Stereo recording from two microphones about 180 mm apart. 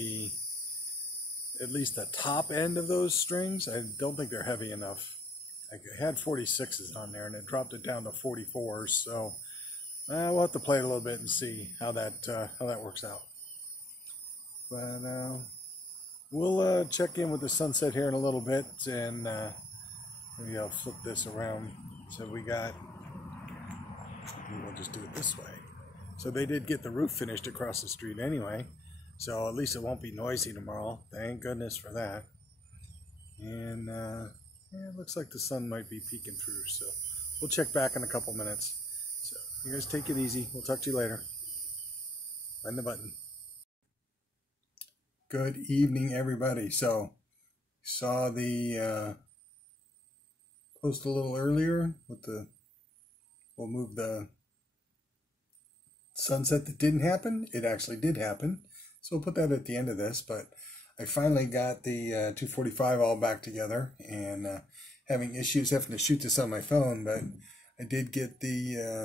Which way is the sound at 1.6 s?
25° left (ahead or behind).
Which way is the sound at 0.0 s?
25° left (ahead or behind).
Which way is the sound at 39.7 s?
Centre (ahead or behind).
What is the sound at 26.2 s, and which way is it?
Speech, 15° left (ahead or behind).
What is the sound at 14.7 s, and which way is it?
Speech, 30° left (ahead or behind).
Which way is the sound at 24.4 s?
50° left (ahead or behind).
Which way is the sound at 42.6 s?
10° left (ahead or behind).